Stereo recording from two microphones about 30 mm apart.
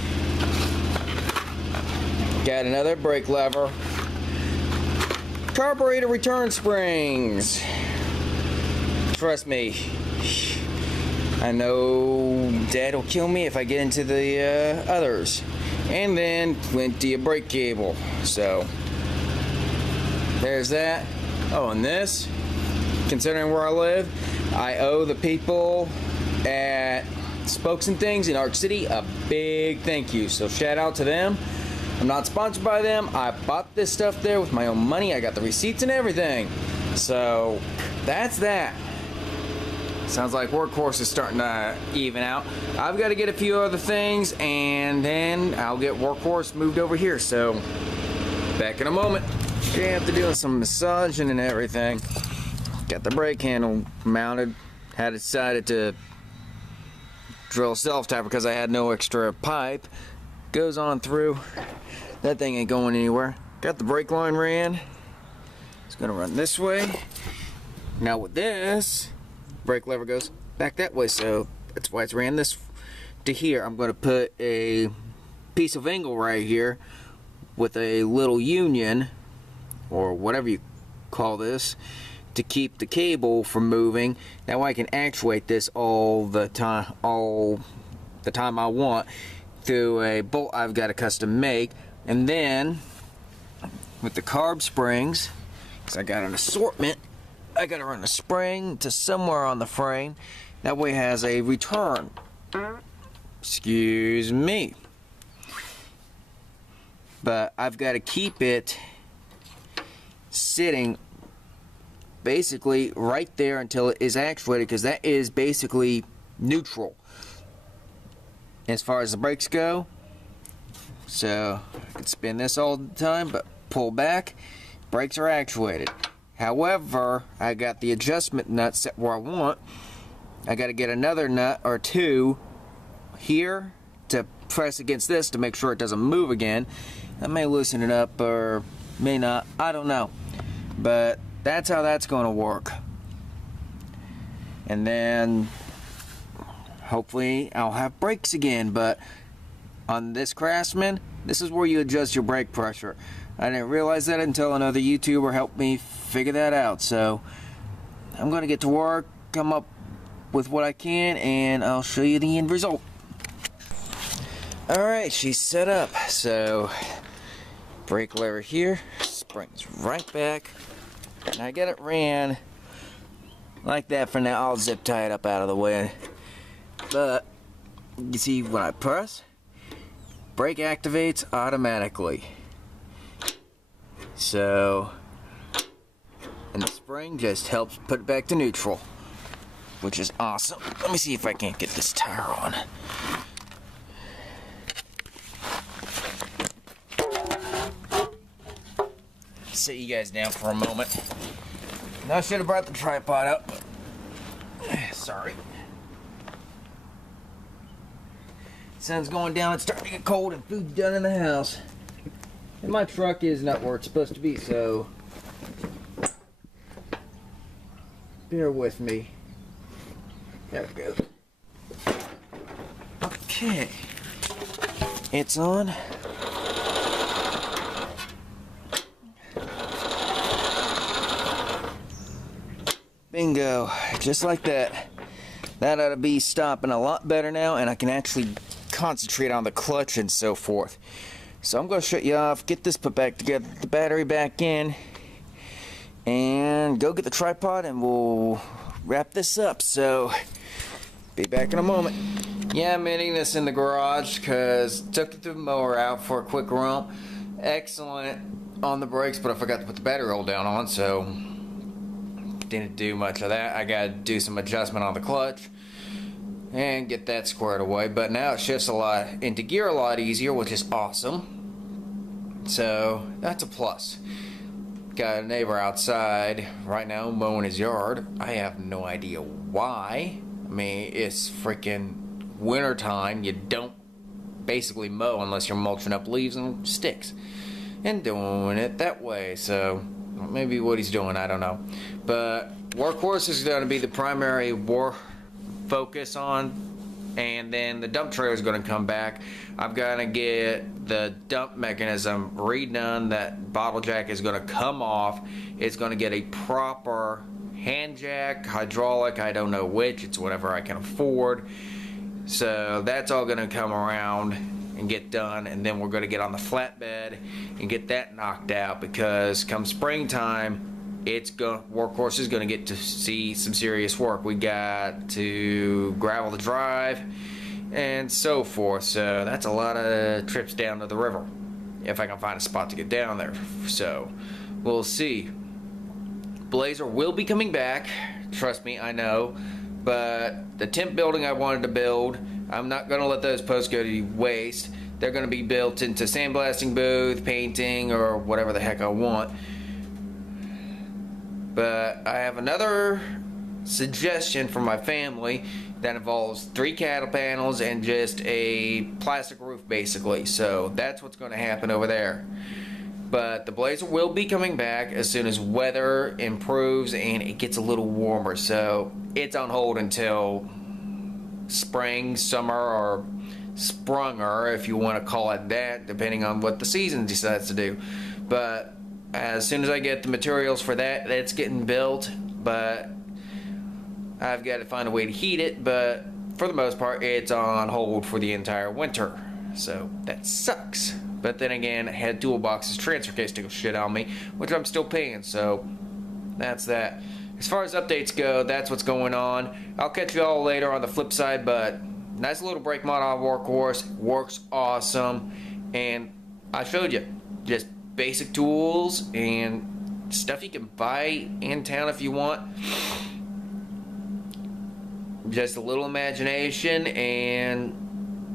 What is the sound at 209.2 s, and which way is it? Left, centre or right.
Speech, centre.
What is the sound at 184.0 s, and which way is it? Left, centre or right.
Speech, centre.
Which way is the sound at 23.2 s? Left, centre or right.
Centre.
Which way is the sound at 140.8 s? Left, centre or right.
Centre.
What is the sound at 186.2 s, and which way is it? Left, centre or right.
Speech, centre.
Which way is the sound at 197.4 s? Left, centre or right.
Centre.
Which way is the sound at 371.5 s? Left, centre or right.
Centre.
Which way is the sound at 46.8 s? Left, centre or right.
Centre.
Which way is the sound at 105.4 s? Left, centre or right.
Centre.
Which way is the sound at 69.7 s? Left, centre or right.
Centre.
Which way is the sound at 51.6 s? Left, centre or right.
Centre.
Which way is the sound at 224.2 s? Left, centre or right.
Centre.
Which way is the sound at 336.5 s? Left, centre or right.
Centre.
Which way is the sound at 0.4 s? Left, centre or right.
Centre.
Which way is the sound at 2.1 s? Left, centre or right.
Centre.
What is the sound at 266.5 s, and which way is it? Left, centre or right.
Speech, centre.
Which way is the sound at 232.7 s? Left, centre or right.
Centre.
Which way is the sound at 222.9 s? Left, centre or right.
Left.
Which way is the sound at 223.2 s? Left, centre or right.
Centre.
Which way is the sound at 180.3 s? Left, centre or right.
Centre.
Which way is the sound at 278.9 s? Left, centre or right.
Centre.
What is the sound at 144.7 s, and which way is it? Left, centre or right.
Speech, left.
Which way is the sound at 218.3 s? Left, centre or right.
Centre.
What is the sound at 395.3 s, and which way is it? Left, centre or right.
Speech, centre.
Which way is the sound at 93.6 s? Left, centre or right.
Centre.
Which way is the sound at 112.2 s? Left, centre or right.
Centre.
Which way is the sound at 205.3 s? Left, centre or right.
Centre.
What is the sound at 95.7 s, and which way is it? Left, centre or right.
Speech, centre.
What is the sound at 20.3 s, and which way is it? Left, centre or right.
Speech, centre.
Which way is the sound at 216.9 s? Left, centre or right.
Centre.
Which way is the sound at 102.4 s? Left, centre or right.
Centre.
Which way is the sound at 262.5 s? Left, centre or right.
Centre.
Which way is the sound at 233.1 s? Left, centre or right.
Centre.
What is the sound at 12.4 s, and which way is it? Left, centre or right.
Speech, centre.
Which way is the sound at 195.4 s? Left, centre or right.
Centre.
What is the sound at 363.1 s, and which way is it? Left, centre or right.
Speech, centre.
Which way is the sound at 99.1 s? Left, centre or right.
Left.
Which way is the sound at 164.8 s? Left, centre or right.
Centre.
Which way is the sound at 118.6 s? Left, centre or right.
Centre.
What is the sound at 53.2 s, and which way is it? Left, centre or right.
Speech, centre.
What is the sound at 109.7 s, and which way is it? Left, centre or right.
Tick-tock, centre.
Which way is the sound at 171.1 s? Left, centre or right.
Centre.